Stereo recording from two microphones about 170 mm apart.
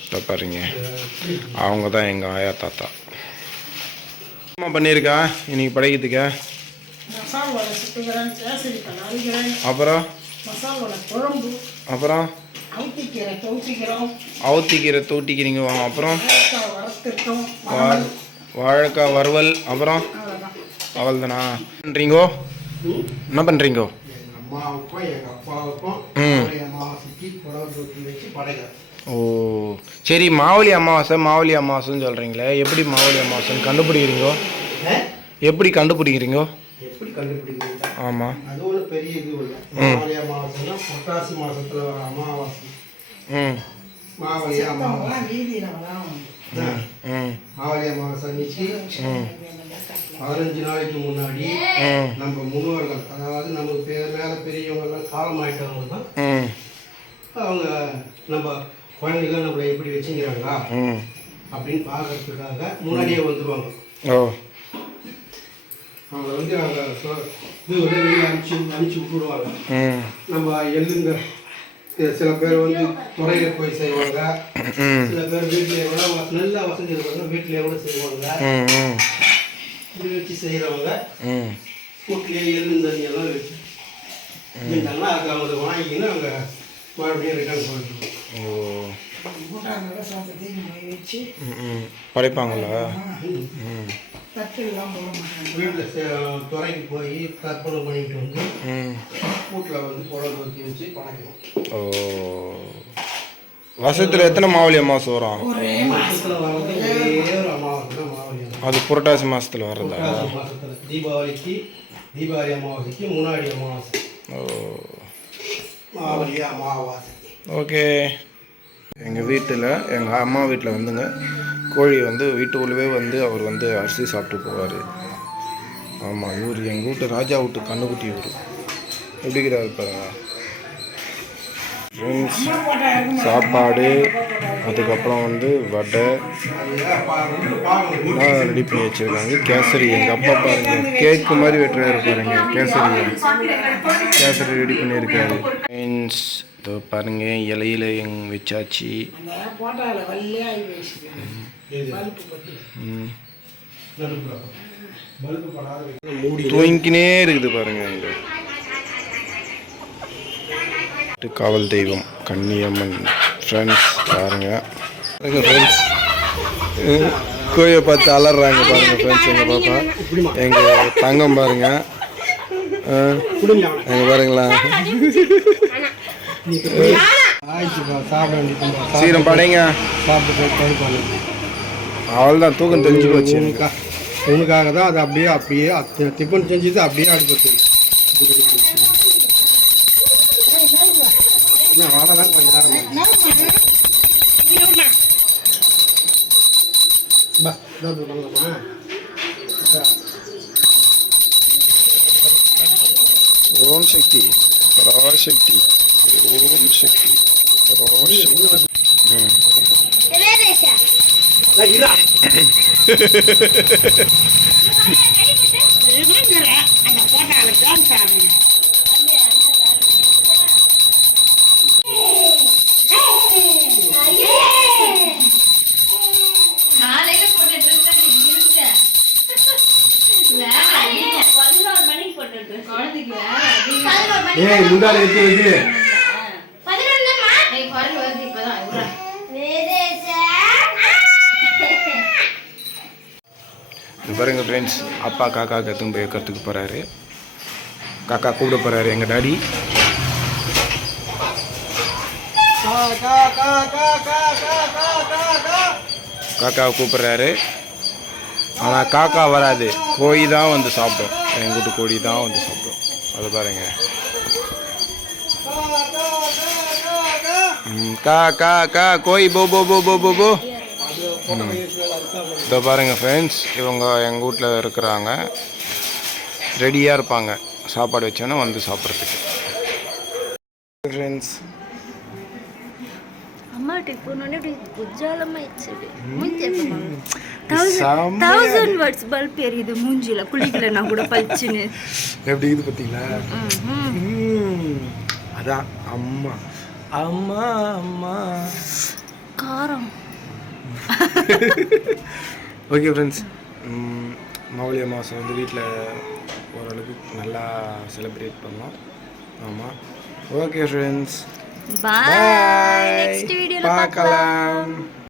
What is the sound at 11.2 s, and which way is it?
Speech, 15° right (ahead or behind).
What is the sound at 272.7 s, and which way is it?
Speech, centre (ahead or behind).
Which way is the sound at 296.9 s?
Centre (ahead or behind).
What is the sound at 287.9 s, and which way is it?
A woman's voice, 10° left (ahead or behind).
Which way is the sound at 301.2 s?
Centre (ahead or behind).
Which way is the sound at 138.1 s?
Centre (ahead or behind).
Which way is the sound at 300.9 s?
20° right (ahead or behind).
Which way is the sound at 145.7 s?
Centre (ahead or behind).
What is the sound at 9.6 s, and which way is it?
Speech, 5° left (ahead or behind).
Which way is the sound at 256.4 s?
5° left (ahead or behind).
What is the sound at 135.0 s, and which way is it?
Speech, centre (ahead or behind).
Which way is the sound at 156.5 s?
Centre (ahead or behind).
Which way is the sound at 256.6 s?
5° right (ahead or behind).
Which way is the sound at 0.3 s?
5° right (ahead or behind).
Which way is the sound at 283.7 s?
20° right (ahead or behind).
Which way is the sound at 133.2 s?
Centre (ahead or behind).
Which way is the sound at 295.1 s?
Centre (ahead or behind).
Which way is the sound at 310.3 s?
Centre (ahead or behind).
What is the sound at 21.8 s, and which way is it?
Speech, 5° right (ahead or behind).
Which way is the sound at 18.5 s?
Centre (ahead or behind).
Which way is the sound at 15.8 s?
5° left (ahead or behind).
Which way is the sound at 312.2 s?
5° left (ahead or behind).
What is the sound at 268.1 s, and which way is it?
Music, centre (ahead or behind).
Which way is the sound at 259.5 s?
10° right (ahead or behind).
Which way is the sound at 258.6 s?
5° right (ahead or behind).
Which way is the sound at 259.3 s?
Centre (ahead or behind).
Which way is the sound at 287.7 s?
Centre (ahead or behind).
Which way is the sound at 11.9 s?
5° left (ahead or behind).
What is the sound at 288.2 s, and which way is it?
A woman's voice, 15° right (ahead or behind).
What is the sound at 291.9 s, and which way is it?
Speech, centre (ahead or behind).